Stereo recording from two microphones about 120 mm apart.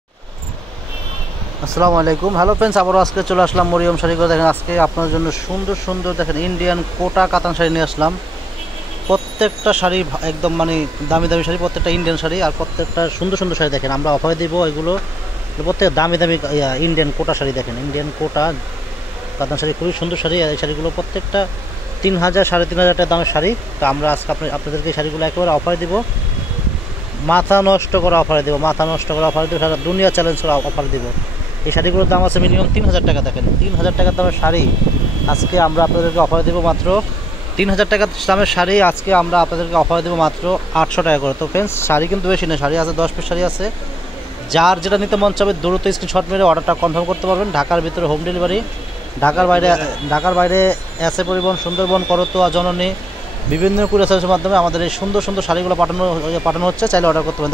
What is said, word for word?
আসসালামু আলাইকুম। Hello friends, আবারও আজকে চলে আসলাম মরিয়ম শাড়ি করে। দেখেন আজকে আপনার জন্য সুন্দর সুন্দর দেখেন ইন্ডিয়ান কোটা কাতান শাড়ি নিয়ে আসলাম। প্রত্যেকটা শাড়ি একদম মানে দামি দামি শাড়ি, প্রত্যেকটা ইন্ডিয়ান শাড়ি, আর প্রত্যেকটা সুন্দর সুন্দর শাড়ি। দেখেন আমরা অফারে দিব এগুলো, প্রত্যেক দামি দামি ইন্ডিয়ান কোটা শাড়ি। দেখেন ইন্ডিয়ান কোটা কাতান শাড়ি খুবই সুন্দর শাড়ি। আর এই শাড়িগুলো প্রত্যেকটা তিন হাজার সাড়ে তিন হাজার টাকা দামের শাড়ি। তো আমরা আজকে আপনি আপনাদেরকে এই শাড়িগুলো একেবারে অফারে দিব, মাথা নষ্ট করা অফারে দেবো, মাথা নষ্ট করা অফারে দেবো, সারা দুনিয়া চ্যালেঞ্জ করা অফারে দেবো। এই শাড়িগুলোর দাম আছে মিনিমাম তিন হাজার টাকা। দেখেন তিন হাজার টাকার দামের শাড়ি আজকে আমরা আপনাদেরকে অফারে দেবো মাত্র তিন হাজার টাকার দামের শাড়ি আজকে আমরা আপনাদেরকে অফারে দেবো মাত্র আটশো টাকা করে। তো ফ্রেন্ডস শাড়ি কিন্তু বেশি না, শাড়ি আছে দশ পিস শাড়ি আছে। যার যেটা নিতে মন চাবে দ্রুত স্ক্রিনশট মেরে অর্ডারটা কনফার্ম করতে পারবেন। ঢাকার ভিতরে হোম ডেলিভারি, ঢাকার বাইরে ঢাকার বাইরে এসে পরিবহন, সুন্দরবন, করতোয়া, জননী, বিভিন্ন কুরিয়ার সার্ভিসের মাধ্যমে আমাদের এই সুন্দর সুন্দর শাড়িগুলো পাঠানো পাঠানো হচ্ছে। চাইলে অর্ডার করতে পারেন।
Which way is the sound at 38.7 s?
15° left (ahead or behind).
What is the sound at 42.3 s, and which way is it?
Speech, 5° left (ahead or behind).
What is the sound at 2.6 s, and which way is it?
Speech, 5° right (ahead or behind).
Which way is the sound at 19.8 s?
40° left (ahead or behind).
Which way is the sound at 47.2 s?
10° right (ahead or behind).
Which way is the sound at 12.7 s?
30° left (ahead or behind).